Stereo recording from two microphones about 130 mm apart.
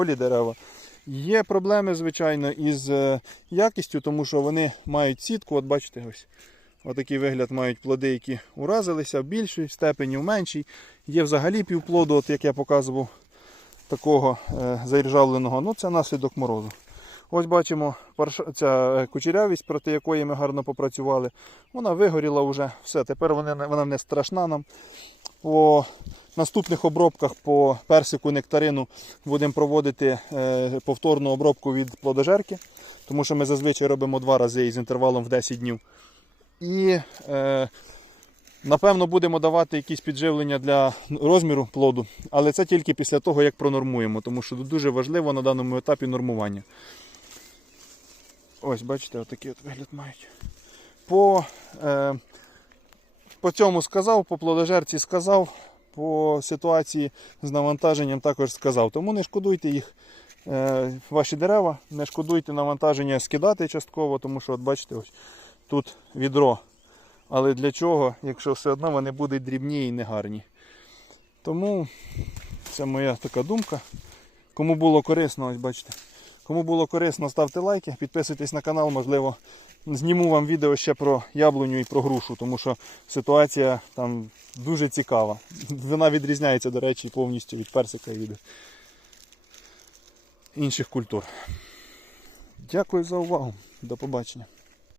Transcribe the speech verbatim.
полі дерева. Є проблеми, звичайно, із якістю, тому що вони мають сітку, от бачите, ось. Отакий вигляд мають плоди, які уразилися в більшій степені, в меншій. Є взагалі півплоду, от як я показував, такого е, заіржавленого. Ну, це наслідок морозу. Ось бачимо, ця кучерявість, проти якої ми гарно попрацювали, вона вигоріла вже. Все, тепер вона, вона не страшна нам. По наступних обробках по персику, нектарину будемо проводити е, повторну обробку від плодожерки, тому що ми зазвичай робимо два рази із інтервалом в десять днів. І, е, напевно, будемо давати якісь підживлення для розміру плоду, але це тільки після того, як пронормуємо, тому що дуже важливо на даному етапі нормування. Ось, бачите, отакий от вигляд мають. По, е, по цьому сказав, по плодожерці сказав, по ситуації з навантаженням також сказав. Тому не шкодуйте їх, е, ваші дерева, не шкодуйте навантаження скидати частково, тому що, от бачите, ось. Тут відро. Але для чого, якщо все одно вони будуть дрібні і негарні. Тому це моя така думка. Кому було корисно, ось бачите. Кому було корисно, ставте лайки, підписуйтесь на канал, можливо, зніму вам відео ще про яблуню і про грушу, тому що ситуація там дуже цікава. Вона відрізняється, до речі, повністю від персика і від інших культур. Дякую за увагу. До побачення.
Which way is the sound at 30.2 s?
40° left (ahead or behind).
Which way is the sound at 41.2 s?
40° left (ahead or behind).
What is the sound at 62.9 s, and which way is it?
Speech, 50° left (ahead or behind).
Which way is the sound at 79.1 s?
30° left (ahead or behind).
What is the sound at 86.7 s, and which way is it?
Speech, 40° left (ahead or behind).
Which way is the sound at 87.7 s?
25° left (ahead or behind).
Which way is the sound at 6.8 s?
5° right (ahead or behind).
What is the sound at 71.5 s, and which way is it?
Speech, 45° left (ahead or behind).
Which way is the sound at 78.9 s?
40° left (ahead or behind).